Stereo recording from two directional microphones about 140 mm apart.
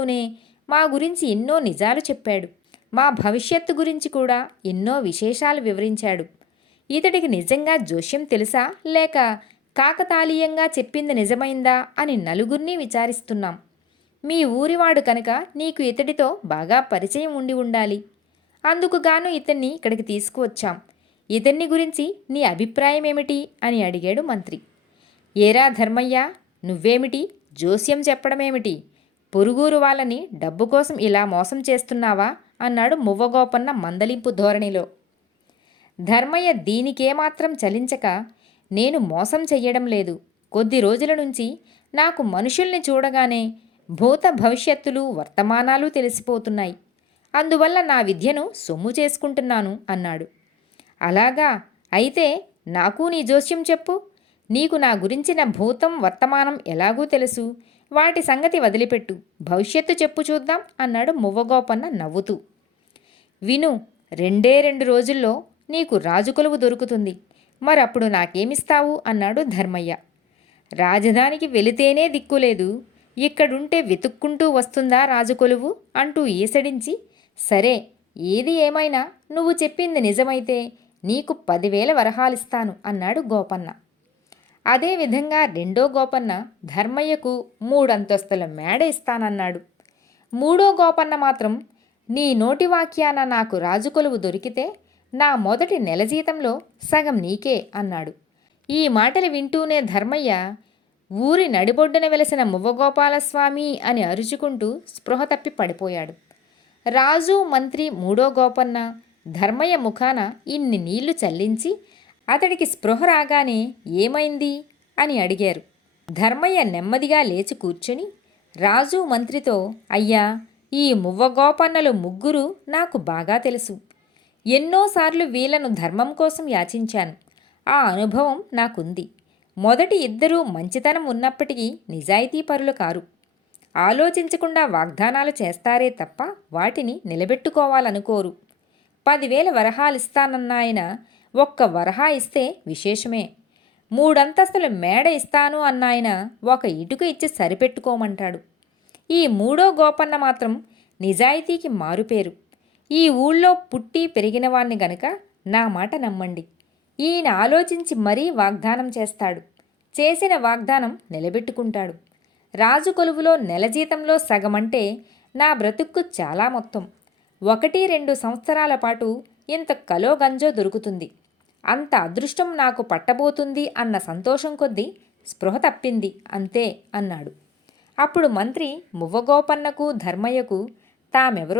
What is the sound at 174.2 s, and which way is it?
A woman's voice, 35° left (ahead or behind).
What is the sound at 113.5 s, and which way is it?
A woman's voice, 35° left (ahead or behind).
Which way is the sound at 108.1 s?
45° left (ahead or behind).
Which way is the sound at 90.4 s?
35° left (ahead or behind).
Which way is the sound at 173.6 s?
20° left (ahead or behind).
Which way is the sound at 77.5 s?
30° left (ahead or behind).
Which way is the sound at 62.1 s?
50° left (ahead or behind).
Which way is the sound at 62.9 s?
40° left (ahead or behind).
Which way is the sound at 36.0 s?
30° left (ahead or behind).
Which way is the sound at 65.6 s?
40° left (ahead or behind).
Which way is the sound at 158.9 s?
30° left (ahead or behind).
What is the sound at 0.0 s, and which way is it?
A woman's voice, 35° left (ahead or behind).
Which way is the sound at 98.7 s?
40° left (ahead or behind).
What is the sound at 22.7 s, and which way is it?
A woman's voice, 40° left (ahead or behind).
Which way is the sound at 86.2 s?
25° left (ahead or behind).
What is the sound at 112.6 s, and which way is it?
Speech, 40° left (ahead or behind).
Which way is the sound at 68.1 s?
40° left (ahead or behind).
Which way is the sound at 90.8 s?
35° left (ahead or behind).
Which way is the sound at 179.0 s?
30° left (ahead or behind).